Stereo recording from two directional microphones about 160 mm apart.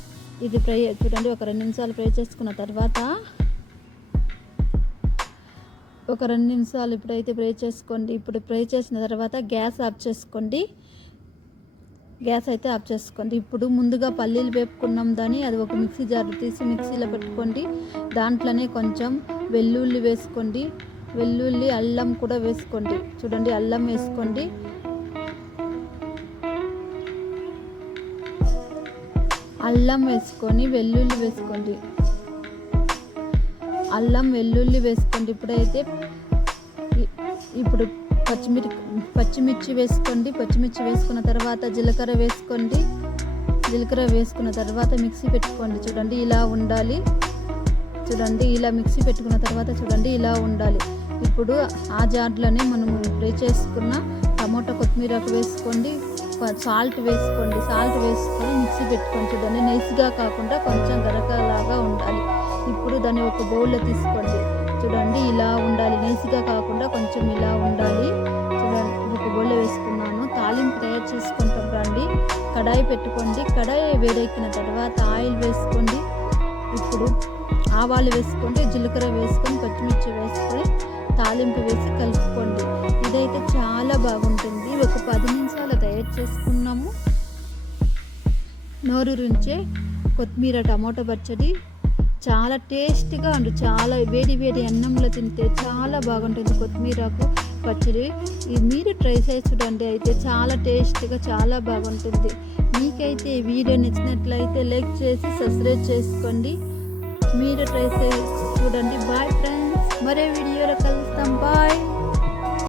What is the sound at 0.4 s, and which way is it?
A woman's voice, 40° left (ahead or behind).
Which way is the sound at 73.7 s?
35° left (ahead or behind).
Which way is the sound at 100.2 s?
45° left (ahead or behind).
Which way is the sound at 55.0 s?
30° left (ahead or behind).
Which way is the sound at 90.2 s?
45° left (ahead or behind).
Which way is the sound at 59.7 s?
40° left (ahead or behind).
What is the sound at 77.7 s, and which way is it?
Music, 40° left (ahead or behind).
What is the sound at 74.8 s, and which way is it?
Speech, 35° left (ahead or behind).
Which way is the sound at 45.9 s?
30° left (ahead or behind).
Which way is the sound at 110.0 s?
60° left (ahead or behind).